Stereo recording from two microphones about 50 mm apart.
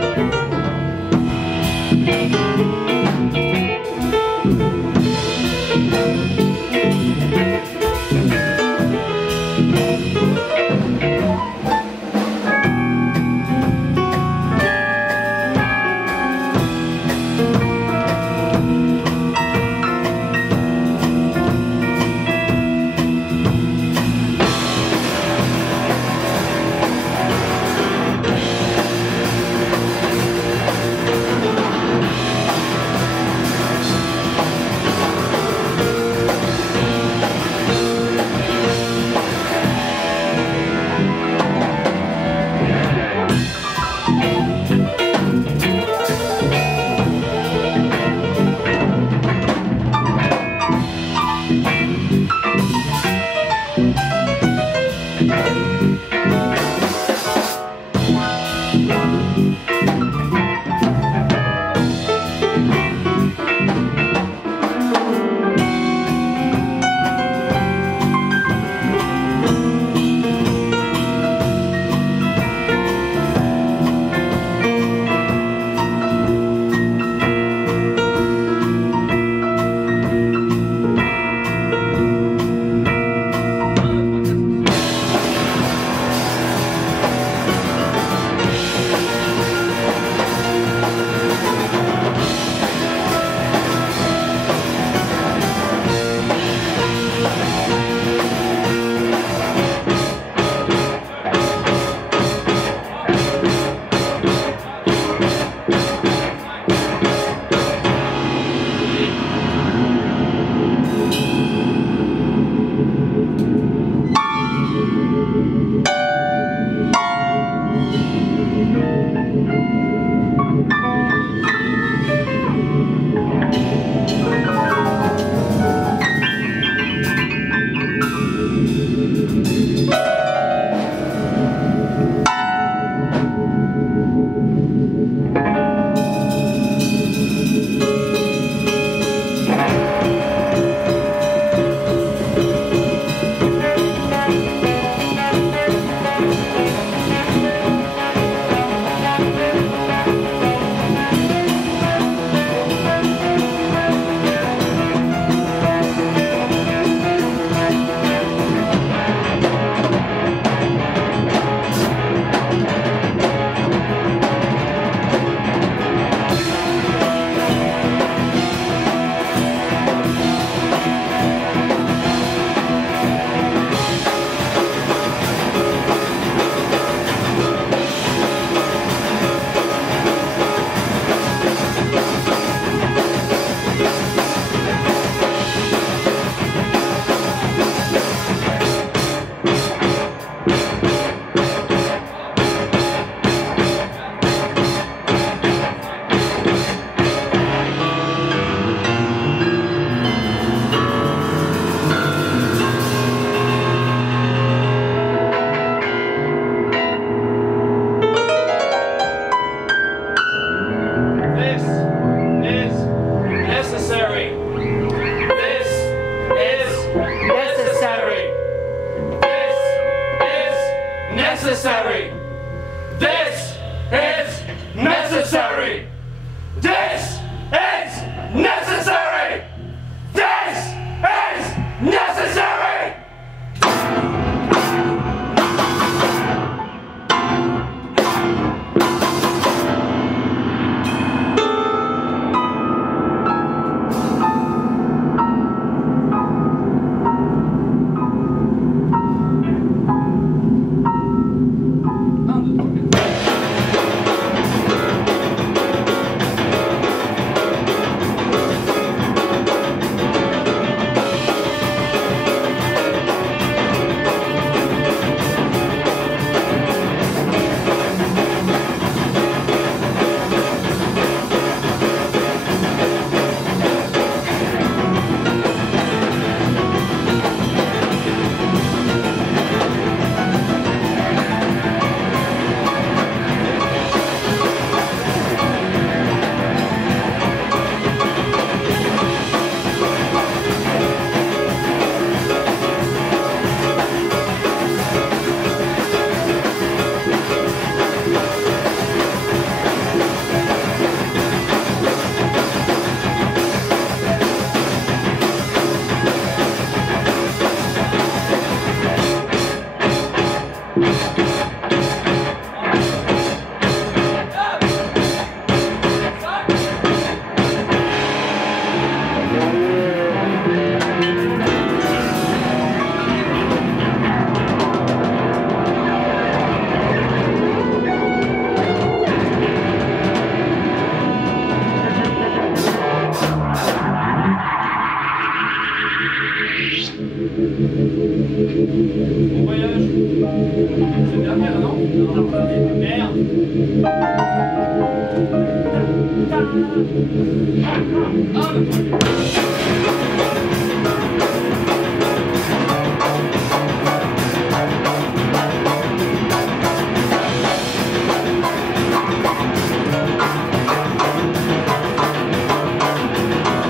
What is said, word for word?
Necessary. This is necessary. This is necessary. This is necessary. Bon voyage. C'est le dernier, non? Non, merde.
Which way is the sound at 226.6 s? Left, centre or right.
Centre.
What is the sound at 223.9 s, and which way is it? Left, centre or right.
Music, centre.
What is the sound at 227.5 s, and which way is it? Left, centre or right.
Music, centre.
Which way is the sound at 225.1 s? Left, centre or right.
Centre.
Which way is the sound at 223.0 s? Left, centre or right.
Centre.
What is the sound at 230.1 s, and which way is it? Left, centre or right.
Music, centre.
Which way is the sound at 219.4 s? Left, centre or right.
Centre.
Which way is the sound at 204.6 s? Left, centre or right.
Centre.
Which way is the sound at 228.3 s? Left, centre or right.
Centre.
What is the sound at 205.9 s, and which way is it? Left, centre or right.
Music, right.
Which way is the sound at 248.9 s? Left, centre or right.
Right.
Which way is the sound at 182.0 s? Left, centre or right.
Centre.